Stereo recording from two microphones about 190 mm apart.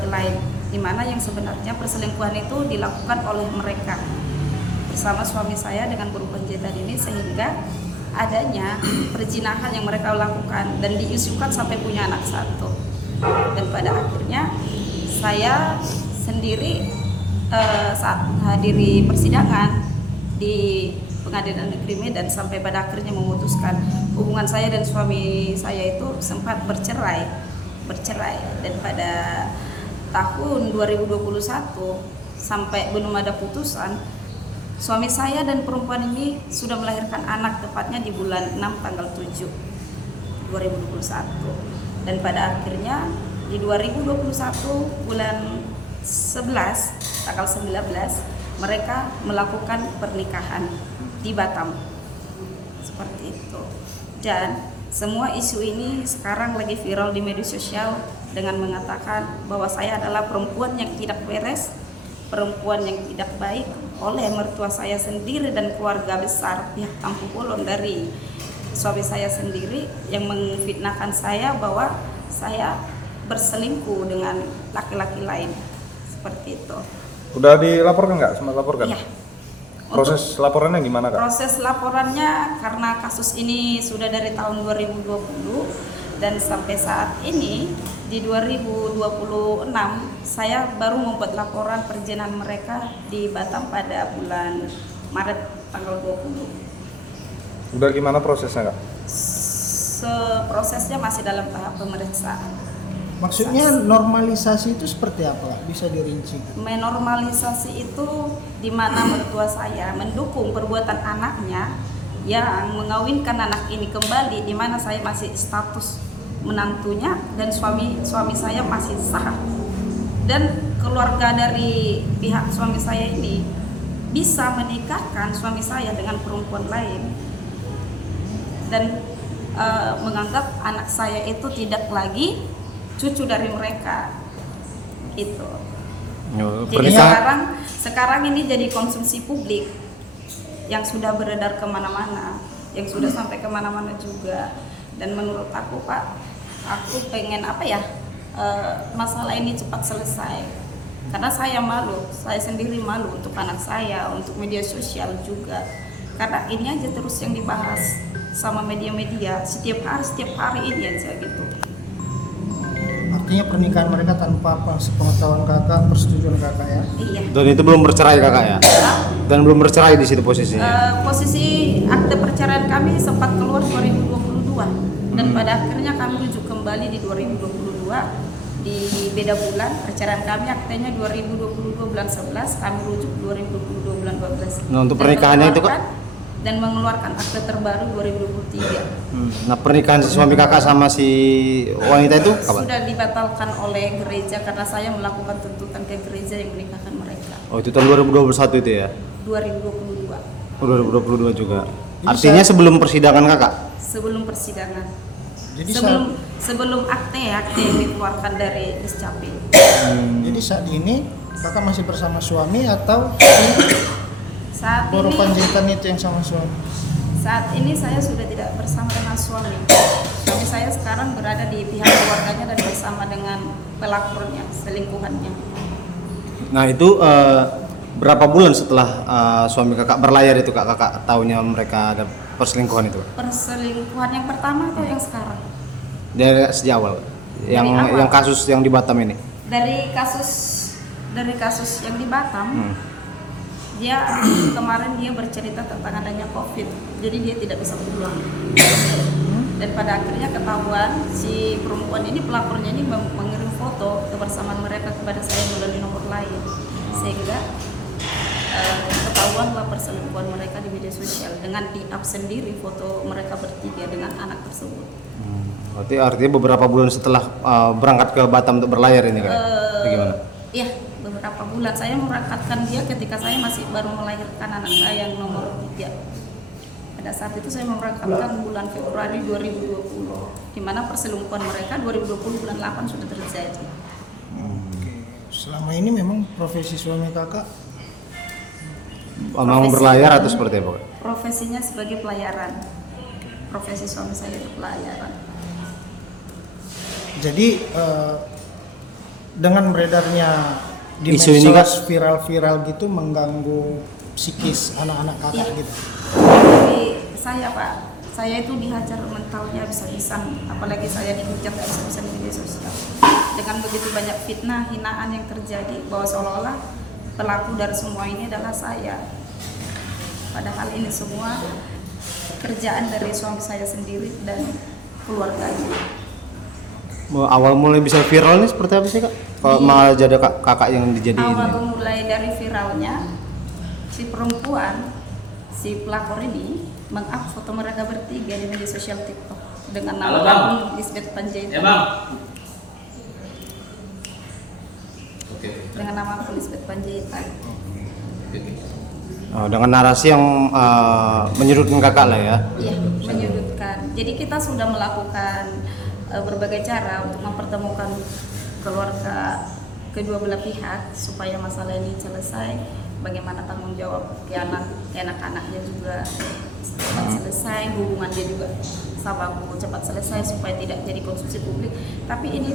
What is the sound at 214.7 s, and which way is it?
A woman's voice, centre (ahead or behind).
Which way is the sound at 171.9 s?
Centre (ahead or behind).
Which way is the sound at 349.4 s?
35° right (ahead or behind).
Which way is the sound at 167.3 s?
35° right (ahead or behind).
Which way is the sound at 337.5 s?
5° right (ahead or behind).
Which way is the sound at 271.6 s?
Centre (ahead or behind).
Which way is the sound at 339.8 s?
Centre (ahead or behind).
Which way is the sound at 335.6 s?
Centre (ahead or behind).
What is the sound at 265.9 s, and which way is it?
A man's voice, 35° right (ahead or behind).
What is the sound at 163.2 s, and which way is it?
Speech, 55° left (ahead or behind).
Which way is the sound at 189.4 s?
35° right (ahead or behind).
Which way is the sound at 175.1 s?
5° right (ahead or behind).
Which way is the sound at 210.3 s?
55° left (ahead or behind).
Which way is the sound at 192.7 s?
Centre (ahead or behind).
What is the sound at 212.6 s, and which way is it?
A woman's voice, 55° left (ahead or behind).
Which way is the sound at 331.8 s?
Centre (ahead or behind).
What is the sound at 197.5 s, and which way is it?
Speech, 40° right (ahead or behind).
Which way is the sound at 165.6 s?
55° left (ahead or behind).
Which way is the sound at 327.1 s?
35° right (ahead or behind).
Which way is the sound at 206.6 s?
Centre (ahead or behind).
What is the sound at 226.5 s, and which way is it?
A man's voice, 30° right (ahead or behind).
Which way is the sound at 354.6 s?
Centre (ahead or behind).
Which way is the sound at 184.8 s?
35° right (ahead or behind).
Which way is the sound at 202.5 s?
40° right (ahead or behind).